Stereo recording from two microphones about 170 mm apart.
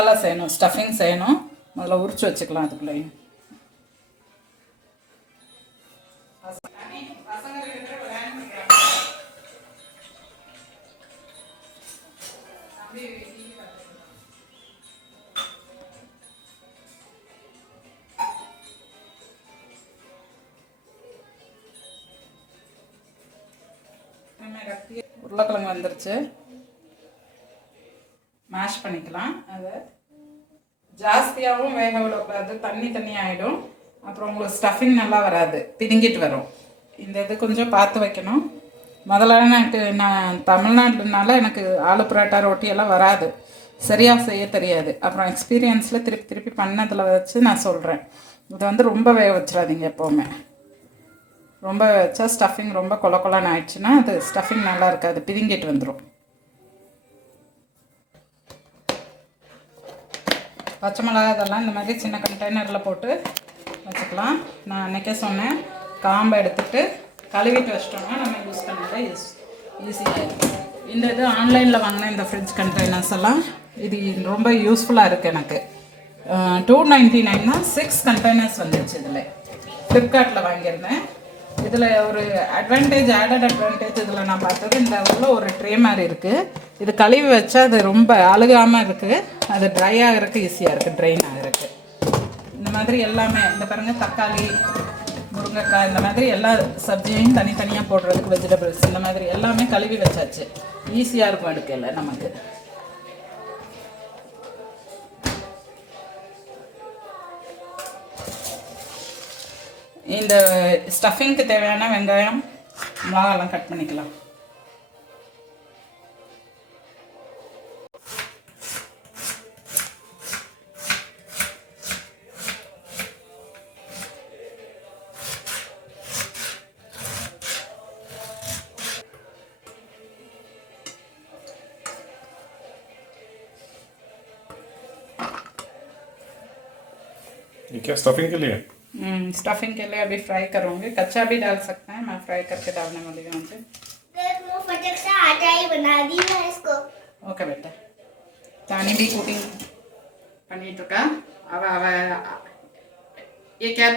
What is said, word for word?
மசாலா செய்யணும், ஸ்டஃபிங் செய்யணும். முதல்ல உரிச்சு வச்சுக்கலாம். அதுக்குள்ளேயும் உருளைக்கிழங்கு வந்துருச்சு. மேஷ் பண்ணிக்கலாம். அதை ஜாஸ்தியாகவும் வேக விடக்கூடாது, தண்ணி தண்ணி ஆகிடும். அப்புறம் உங்களுக்கு ஸ்டஃபிங் நல்லா வராது, பிதுங்கிட்டு வரும். இந்த இது கொஞ்சம் பார்த்து வைக்கணும். முதல்ல எனக்கு நான் தமிழ்நாட்டுனால எனக்கு ஆலு பரோட்டா ரொட்டியெல்லாம் வராது, சரியாக செய்ய தெரியாது. அப்புறம் எக்ஸ்பீரியன்ஸில் திருப்பி திருப்பி பண்ணதில் வச்சு நான் சொல்கிறேன். இதை வந்து ரொம்ப வேக வச்சிடாதீங்க எப்போவுமே. ரொம்ப வச்சா ஸ்டஃபிங் ரொம்ப கொல கொலன்னு ஆயிடுச்சுன்னா அது ஸ்டஃபிங் நல்லா இருக்காது, பிதுங்கிட்டு வந்துடும். பச்சை மிளகா இதெல்லாம் இந்த மாதிரி சின்ன கண்டெய்னரில் போட்டு வச்சுக்கலாம். நான் அன்றைக்கே சொன்னேன், காம்பை எடுத்துகிட்டு கழுவிட்டு வச்சிட்டோம்னா நம்ம யூஸ் பண்ணிட்டு யூஸ் ஈஸியாக இருக்கும். இந்த இது ஆன்லைனில் வாங்கினேன் இந்த ஃப்ரிட்ஜ் கண்டெய்னர்ஸ் எல்லாம். இது ரொம்ப யூஸ்ஃபுல்லாக இருக்குது எனக்கு. டூ நைன்ட்டி நைன்னா சிக்ஸ் கண்டெய்னர்ஸ் வந்துச்சு. இதில் ஃப்ளிப்கார்ட்டில் வாங்கியிருந்தேன். இதில் ஒரு அட்வான்டேஜ், ஆடட் அட்வான்டேஜ் இதில் நான் பார்த்தது, இந்த உள்ள ஒரு ட்ரே மாதிரி இருக்குது. இது கழுவி வச்சா அது ரொம்ப அழுகாமல் இருக்குது. அது ட்ரை ஆகிறதுக்கு ஈஸியாக இருக்குது, ட்ரைன் ஆகிறதுக்கு. இந்த மாதிரி எல்லாமே இந்த பாருங்கள், தக்காளி, முருங்கைக்காய், இந்த மாதிரி எல்லா சப்ஜியையும் தனித்தனியாக போடுறதுக்கு வெஜிடபிள்ஸ் இந்த மாதிரி எல்லாமே கழுவி வச்சாச்சு. ஈஸியாக இருக்கும் எடுக்கல நமக்கு. இந்த ஸ்டஃபிங்க்கு தேவையான வெங்காயம், மிளகாலாம் கட் பண்ணிக்கலாம். क्या स्टफिंग के लिए? हम्म स्टफिंग के लिए अभी फ्राई करूँगी. कच्चा भी डाल सकते हैं, मैं फ्राई करके डालने वाली हूँ. मुझे वो फटक से आटा ही बना दी मैं इसको. ओके बेटा. तानी भी कुकिंग பண்ணிட்டு இருக்கா. அவ அவ ये क्या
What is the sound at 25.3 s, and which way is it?
Speech, 20° right (ahead or behind).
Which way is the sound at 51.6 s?
20° right (ahead or behind).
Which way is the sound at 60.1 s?
Centre (ahead or behind).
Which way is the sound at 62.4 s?
Centre (ahead or behind).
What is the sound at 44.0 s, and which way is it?
A woman's voice, 25° right (ahead or behind).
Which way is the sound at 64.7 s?
10° right (ahead or behind).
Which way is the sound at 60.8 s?
20° right (ahead or behind).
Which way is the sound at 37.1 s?
20° right (ahead or behind).